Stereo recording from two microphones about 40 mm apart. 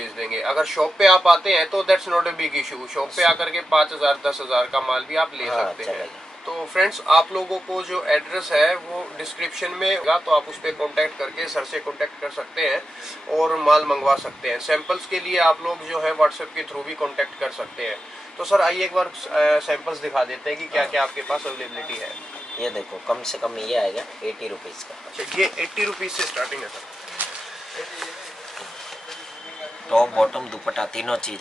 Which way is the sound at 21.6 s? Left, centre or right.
Centre.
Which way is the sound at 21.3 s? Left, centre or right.
Centre.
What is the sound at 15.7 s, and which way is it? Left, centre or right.
Speech, centre.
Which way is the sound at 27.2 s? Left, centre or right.
Right.